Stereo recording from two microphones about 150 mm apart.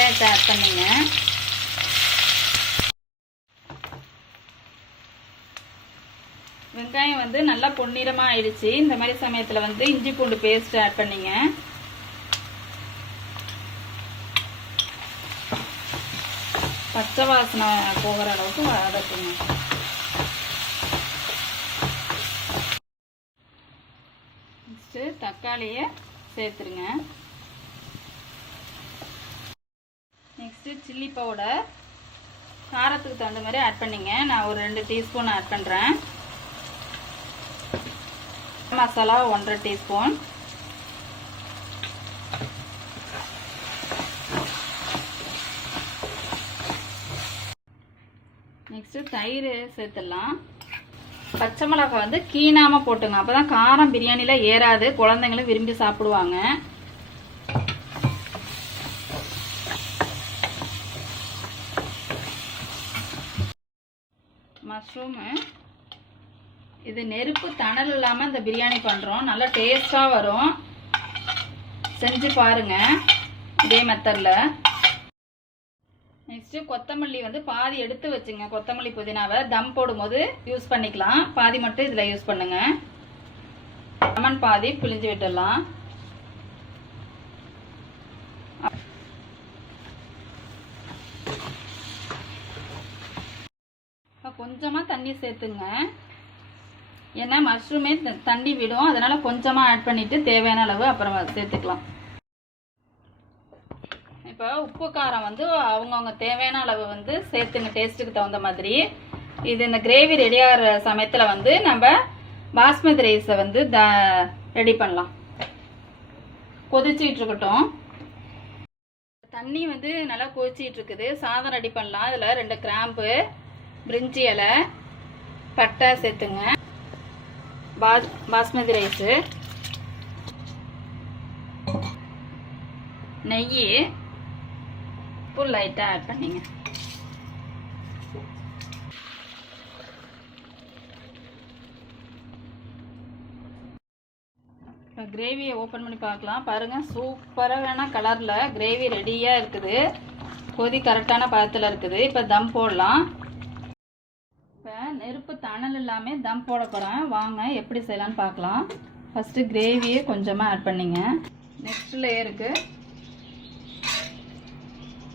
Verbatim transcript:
Add பண்ணுங்க. வெங்காயம் வந்து நல்லா பொன்னிறமா ஆயிடுச்சு. இந்த மாதிரி சமயத்துல வந்து இஞ்சி பூண்டு பேஸ்ட் ஆட் பண்ணிங்க. பச்சை வாசனை போகிற அளவுக்கு வதக்குங்க. நெக்ஸ்ட்டு தக்காளியை சேர்த்துருங்க. நெக்ஸ்ட்டு சில்லி பவுடர் காரத்துக்கு தகுந்த மாதிரி ஆட் பண்ணிங்க. நான் ஒரு ரெண்டு டீஸ்பூன் ஆட் பண்ணுறேன். மசாலா ஒன்றரை டீஸ்பூன். நெக்ஸ்ட்டு தயிர் சேர்த்துடலாம். பச்சை மிளகாய் வந்து கீணாமல் போட்டுங்க. அப்போ தான் காரம் பிரியாணியில் ஏறாது, குழந்தைங்களும் விரும்பி சாப்பிடுவாங்க. மஷ்ரூமு இது நெருப்பு தணல் இல்லாமல் இந்த பிரியாணி பண்ணுறோம். நல்லா டேஸ்டாக வரும். செஞ்சு பாருங்க இதே மெத்தடில். நெக்ஸ்ட்டு கொத்தமல்லி வந்து பாதி எடுத்து வச்சுங்க. கொத்தமல்லி புதினாவை தம் போடும்போது யூஸ் பண்ணிக்கலாம். பாதி மட்டும் இதில் யூஸ் பண்ணுங்க. லெமன் பாதி பிழிஞ்சு விட்டுடலாம். கொஞ்சமாக தண்ணி சேர்த்துங்க. ஏன்னா மஷ்ரூமே தண்ணி விடும், அதனால கொஞ்சமாக ஆட் பண்ணிட்டு தேவையான அளவு அப்புறம் சேர்த்துக்கலாம். இப்போ உப்பு காரம் வந்து அவங்கவுங்க தேவையான அளவு வந்து சேர்த்துங்க, டேஸ்ட்டுக்கு தகுந்த மாதிரி. இது இந்த கிரேவி ரெடி ஆகிற சமயத்தில் வந்து நம்ம பாஸ்மதி ரைஸை வந்து த ரெடி பண்ணலாம். கொதிச்சுட்டு இருக்கட்டும். தண்ணி வந்து நல்லா கொதிச்சுட்டு இருக்குது. சாதம் ரெடி பண்ணலாம். அதில் ரெண்டு கிராம்பு, பிரிஞ்சி இலை, பட்டை சேர்த்துங்க. பாஸ் பாஸ்மதி ரைஸு, நெய், உப்பு லைட்டாக ஆட் பண்ணிங்க. இப்போ கிரேவியை ஓப்பன் பண்ணி பார்க்கலாம். பாருங்கள், சூப்பரான கலரில் கிரேவி ரெடியாக இருக்குது. கொதி கரெக்டான பதத்தில் இருக்குது. இப்போ தம் போடலாம். இப்போ நெருப்பு தணல் இல்லாமல் தம் போட போகிறேன். வாங்க எப்படி செய்யலான்னு பார்க்கலாம். ஃபஸ்ட்டு கிரேவியை கொஞ்சமாக ஆட் பண்ணிங்க. நெக்ஸ்ட் லேயருக்கு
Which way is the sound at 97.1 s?
35° left (ahead or behind).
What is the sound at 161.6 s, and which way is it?
Cutlery, 20° right (ahead or behind).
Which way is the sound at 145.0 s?
35° left (ahead or behind).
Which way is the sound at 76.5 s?
45° left (ahead or behind).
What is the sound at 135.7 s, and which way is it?
A woman's voice, 70° left (ahead or behind).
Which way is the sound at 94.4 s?
40° left (ahead or behind).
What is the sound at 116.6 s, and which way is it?
A woman's voice, 45° left (ahead or behind).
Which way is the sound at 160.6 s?
50° right (ahead or behind).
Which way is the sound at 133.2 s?
65° left (ahead or behind).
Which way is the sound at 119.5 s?
50° left (ahead or behind).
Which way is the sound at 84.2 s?
45° left (ahead or behind).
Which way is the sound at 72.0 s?
50° left (ahead or behind).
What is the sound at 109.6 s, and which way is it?
A woman's voice, 40° left (ahead or behind).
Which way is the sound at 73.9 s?
50° left (ahead or behind).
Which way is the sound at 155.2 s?
30° right (ahead or behind).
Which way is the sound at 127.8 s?
45° left (ahead or behind).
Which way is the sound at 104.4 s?
40° left (ahead or behind).